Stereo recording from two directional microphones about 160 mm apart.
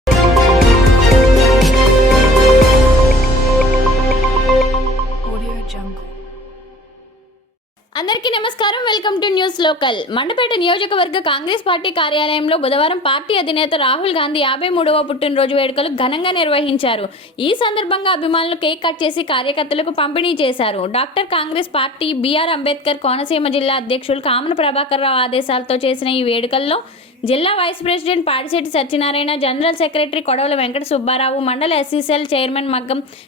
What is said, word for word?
అందరికీ నమస్కారం. Welcome to news local. Mandapeta నియోజకవర్గ కాంగ్రెస్ పార్టీ కార్యాలయంలో బుధవారం పార్టీ అధినేత రాహుల్ గాంధీ యాభై మూడవ పుట్టినరోజు వేడుకలు ఘనంగా నిర్వహించారు. ఈ సందర్భంగా అభిమానులు కేక్ కట్ చేసి కార్యకర్తలకు పంపిణీ చేశారు. Doctor Congress party BR Ambedkar Konaseema జిల్లా అధ్యక్షులు కామన ప్రభాకర్ రావు ఆదేశాలతో చేసిన ఈ వేడుకల్లో జిల్లా vice president పాడిశెట్టి Satyanarayana, general secretary కొడవల Venkata Subbarao, మండల ఎస్సీసీఎల్ చైర్మన్ మగ్గం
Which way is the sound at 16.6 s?
35° left (ahead or behind).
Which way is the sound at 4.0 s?
Centre (ahead or behind).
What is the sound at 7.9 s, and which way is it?
A woman's voice, 25° left (ahead or behind).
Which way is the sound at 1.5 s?
Centre (ahead or behind).